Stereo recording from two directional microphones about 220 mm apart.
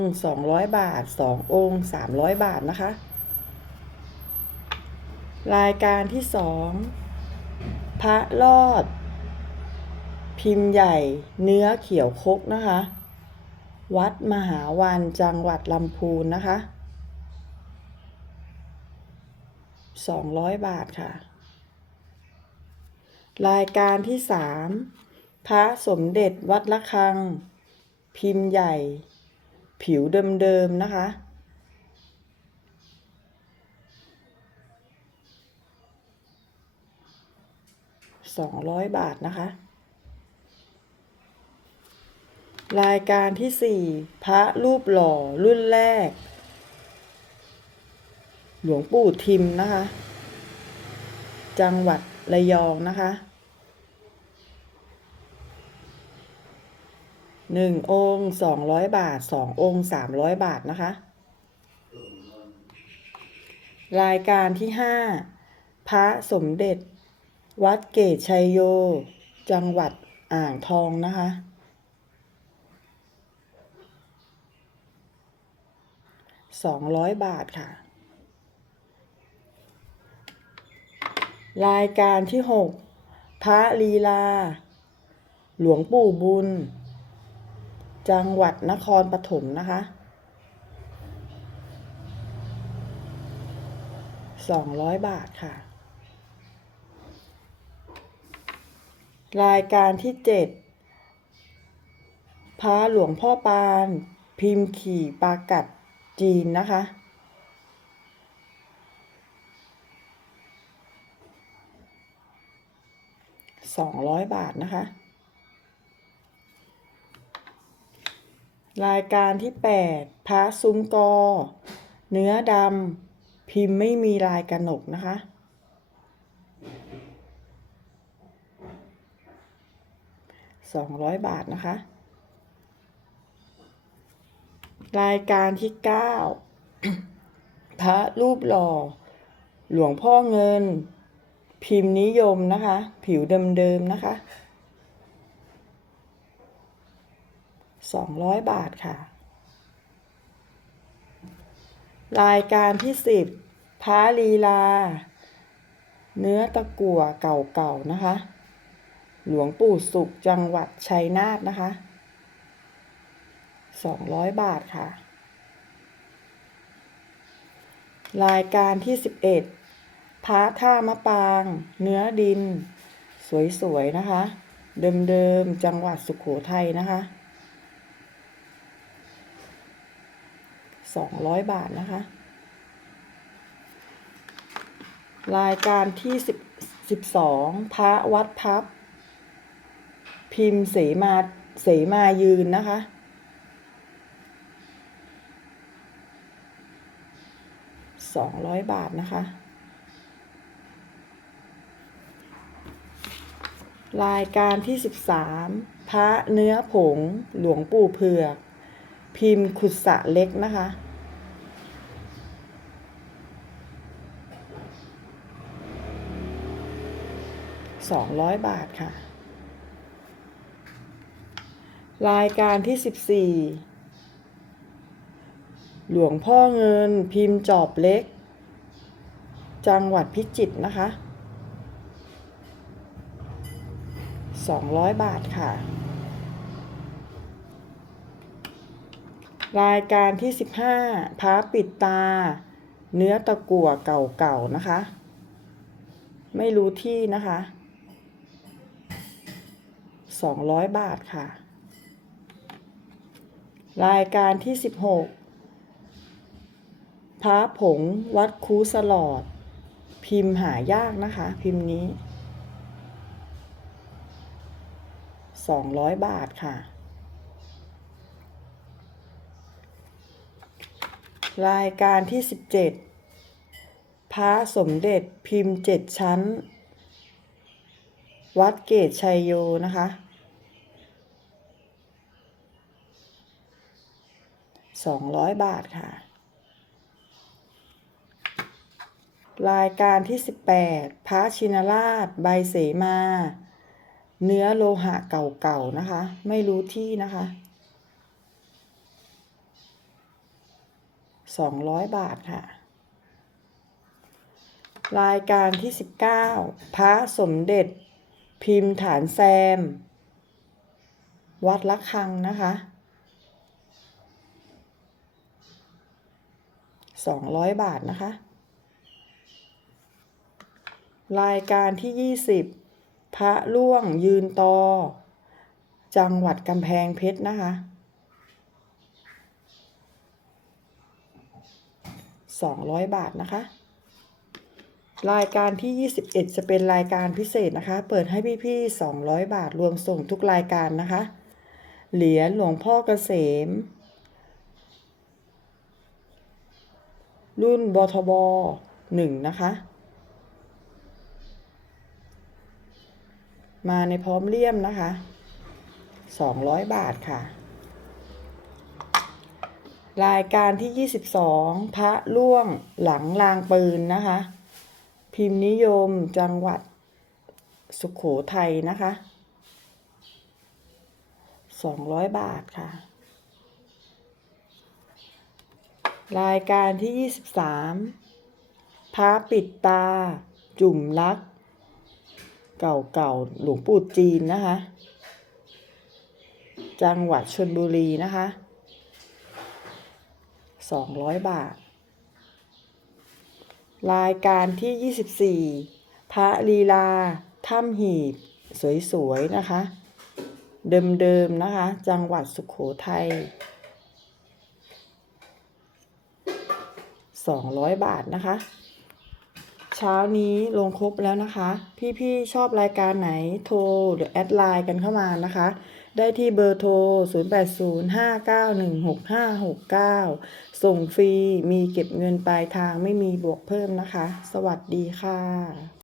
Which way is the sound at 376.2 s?
Centre (ahead or behind).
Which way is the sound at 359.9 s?
5° left (ahead or behind).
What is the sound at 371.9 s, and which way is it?
Speech, 30° right (ahead or behind).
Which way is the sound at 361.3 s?
25° left (ahead or behind).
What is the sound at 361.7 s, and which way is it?
Speech, 30° right (ahead or behind).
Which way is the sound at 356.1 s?
30° left (ahead or behind).